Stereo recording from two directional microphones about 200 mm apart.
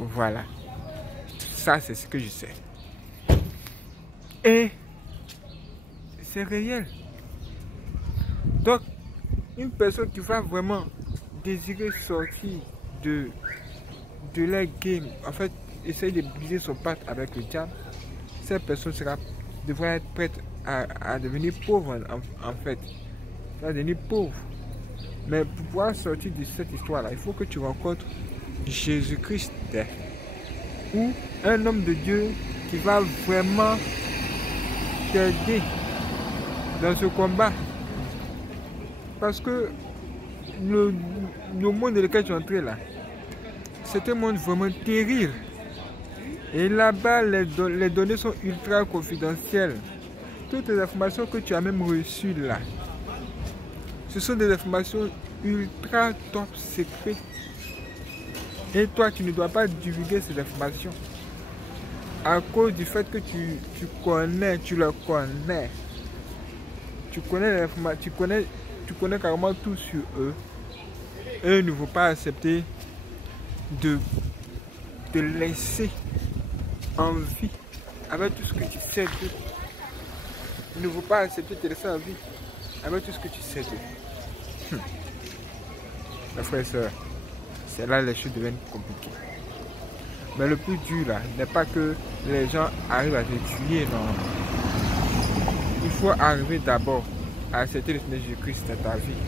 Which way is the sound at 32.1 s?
55° left (ahead or behind).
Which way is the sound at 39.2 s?
15° left (ahead or behind).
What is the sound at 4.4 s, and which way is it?
Speech, 10° left (ahead or behind).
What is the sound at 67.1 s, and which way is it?
Speech, 10° left (ahead or behind).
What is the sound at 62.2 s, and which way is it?
Speech, 5° left (ahead or behind).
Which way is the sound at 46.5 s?
10° left (ahead or behind).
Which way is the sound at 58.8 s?
5° left (ahead or behind).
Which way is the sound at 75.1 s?
10° left (ahead or behind).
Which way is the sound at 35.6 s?
30° left (ahead or behind).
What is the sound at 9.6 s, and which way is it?
Speech, 10° left (ahead or behind).